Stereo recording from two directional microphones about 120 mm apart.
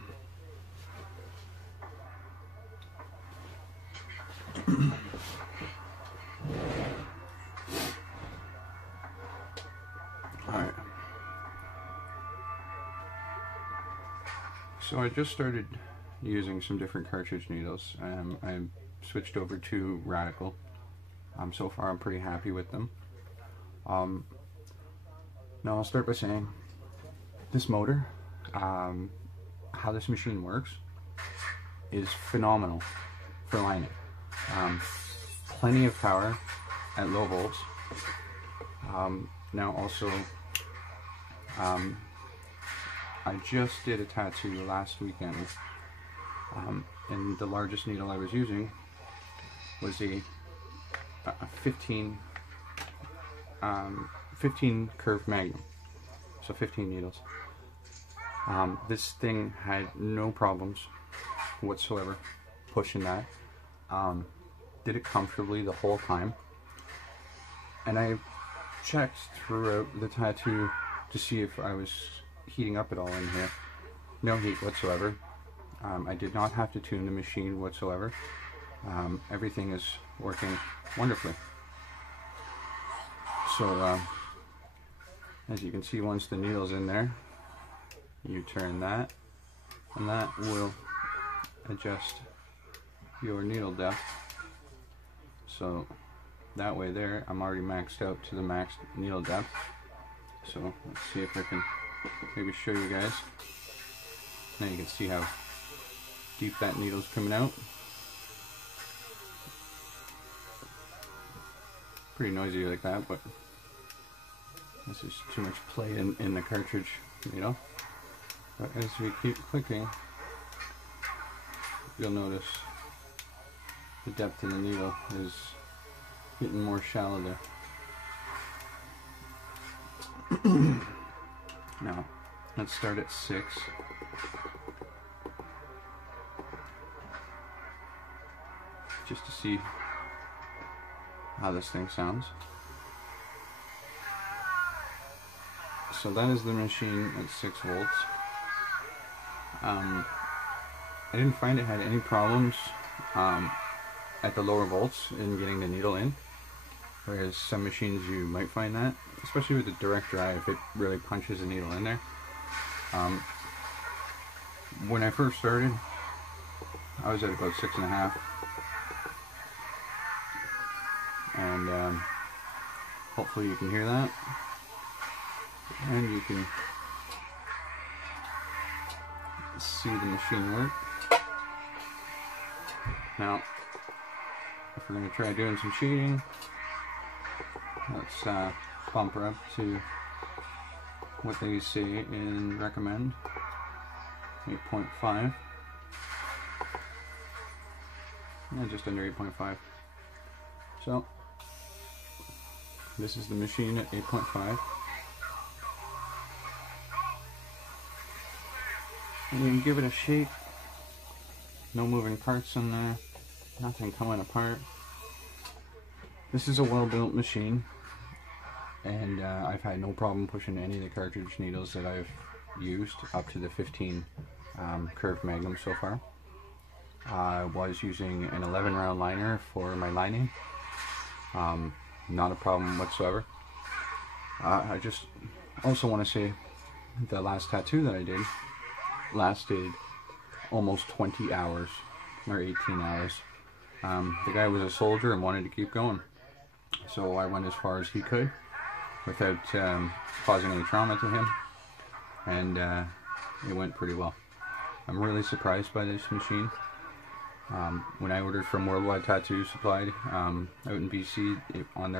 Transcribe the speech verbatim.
Alright. So I just started using some different cartridge needles. Um, I switched over to Radical. Um, so far I'm pretty happy with them. Um, now I'll start by saying this motor, um, how this machine works, is phenomenal for lining. Um, plenty of power at low volts. Um, now also, um, I just did a tattoo last weekend, um, and the largest needle I was using was a, a fifteen, um, fifteen curved Magnum, so fifteen needles. Um, this thing had no problems whatsoever pushing that. Um, did it comfortably the whole time, and I checked throughout the tattoo to see if I was heating up at all in here. No heat whatsoever. Um, I did not have to tune the machine whatsoever. Um, everything is working wonderfully. So uh, as you can see, once the needle's in there, you turn that, and that will adjust your needle depth. So that way there, I'm already maxed out to the max needle depth. So let's see if I can maybe show you guys. Now you can see how deep that needle's coming out. Pretty noisy like that, but this is too much play in, in the cartridge needle. But as we keep clicking, you'll notice the depth in the needle is getting more shallow there. Now, let's start at six. Just to see how this thing sounds. So that is the machine at six volts. Um, I didn't find it had any problems um, at the lower volts in getting the needle in, whereas some machines you might find that, especially with the direct drive, it really punches the needle in there. Um, when I first started, I was at about six and a half, and um, hopefully you can hear that, and you can see the machine work. Now, if we're going to try doing some shading, let's uh, bump her up to what they say and recommend, eight point five, and just under eight point five. So this is the machine at eight point five, and you can give it a shake. No moving parts in there, nothing coming apart. This is a well-built machine, and uh, I've had no problem pushing any of the cartridge needles that I've used up to the fifteen um, curved Magnum so far. I was using an eleven round liner for my lining. Um, not a problem whatsoever. Uh, I just also want to say the last tattoo that I did lasted almost twenty hours, or eighteen hours. Um, the guy was a soldier and wanted to keep going, so I went as far as he could without um, causing any trauma to him, and uh, it went pretty well. I'm really surprised by this machine. Um, when I ordered from Worldwide Tattoo Supply um, out in B C, it, on their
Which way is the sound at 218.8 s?
30° left (ahead or behind).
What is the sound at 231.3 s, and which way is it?
Speech, 20° left (ahead or behind).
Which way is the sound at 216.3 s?
25° left (ahead or behind).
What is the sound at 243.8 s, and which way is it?
Speech, 25° left (ahead or behind).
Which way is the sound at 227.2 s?
25° left (ahead or behind).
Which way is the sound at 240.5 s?
25° left (ahead or behind).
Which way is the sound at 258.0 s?
20° left (ahead or behind).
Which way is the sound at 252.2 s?
30° left (ahead or behind).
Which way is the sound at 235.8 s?
20° left (ahead or behind).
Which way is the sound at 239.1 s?
15° left (ahead or behind).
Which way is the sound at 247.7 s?
20° left (ahead or behind).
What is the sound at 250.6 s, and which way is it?
Speech, 25° left (ahead or behind).